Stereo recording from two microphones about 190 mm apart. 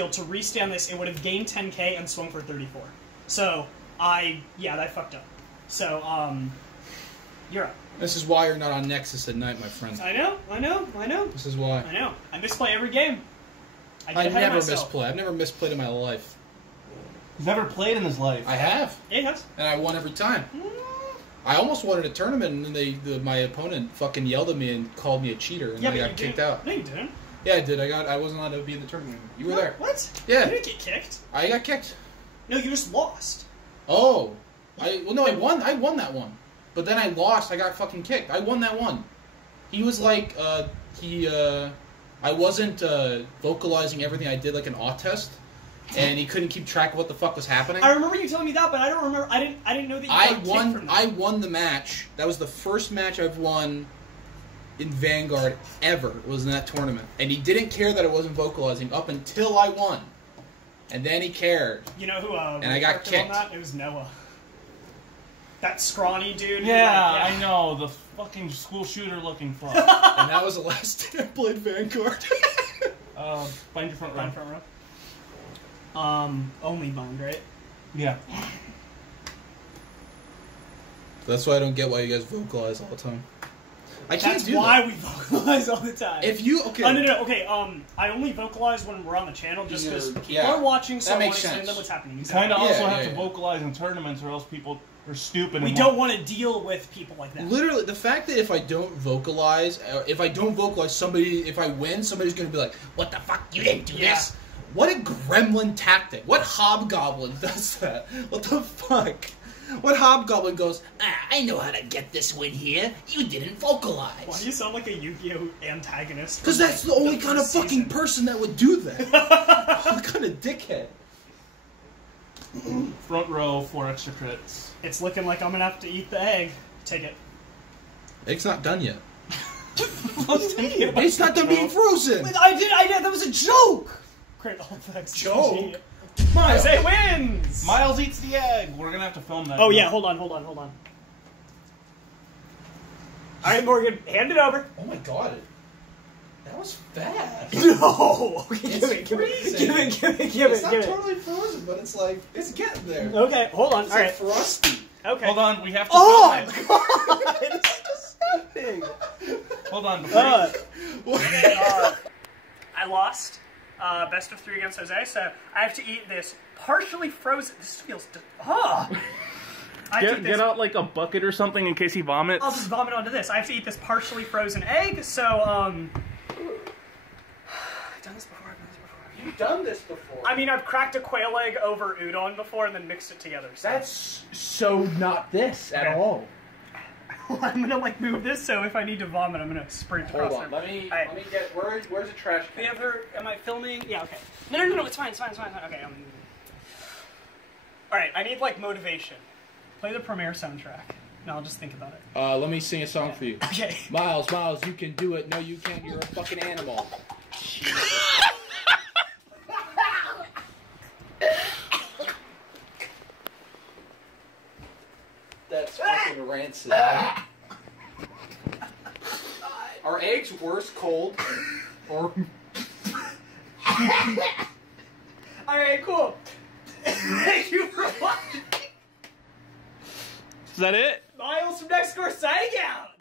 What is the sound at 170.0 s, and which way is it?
Speech, 25° right (ahead or behind).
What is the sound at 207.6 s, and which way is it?
Laughter, centre (ahead or behind).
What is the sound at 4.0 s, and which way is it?
Speech, 35° left (ahead or behind).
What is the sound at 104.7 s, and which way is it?
Speech, 60° right (ahead or behind).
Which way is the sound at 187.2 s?
Centre (ahead or behind).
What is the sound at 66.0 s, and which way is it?
Music, 25° left (ahead or behind).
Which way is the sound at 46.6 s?
55° right (ahead or behind).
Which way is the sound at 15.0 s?
55° right (ahead or behind).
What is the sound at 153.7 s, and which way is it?
Speech, 10° left (ahead or behind).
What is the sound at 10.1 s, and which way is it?
Speech, 40° left (ahead or behind).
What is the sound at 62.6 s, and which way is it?
A man's voice, 60° right (ahead or behind).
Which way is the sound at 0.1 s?
35° left (ahead or behind).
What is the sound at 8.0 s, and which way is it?
Speech, 55° right (ahead or behind).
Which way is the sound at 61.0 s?
55° right (ahead or behind).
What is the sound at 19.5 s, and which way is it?
Speech, 60° right (ahead or behind).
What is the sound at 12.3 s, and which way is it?
Speech, 35° left (ahead or behind).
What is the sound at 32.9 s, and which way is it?
Speech, 40° left (ahead or behind).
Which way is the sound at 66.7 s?
35° right (ahead or behind).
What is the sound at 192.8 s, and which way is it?
A man's voice, 10° left (ahead or behind).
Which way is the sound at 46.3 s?
55° right (ahead or behind).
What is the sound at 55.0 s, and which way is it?
A man's voice, 55° right (ahead or behind).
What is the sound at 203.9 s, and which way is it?
Music, 40° left (ahead or behind).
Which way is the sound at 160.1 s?
20° left (ahead or behind).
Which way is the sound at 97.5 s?
60° right (ahead or behind).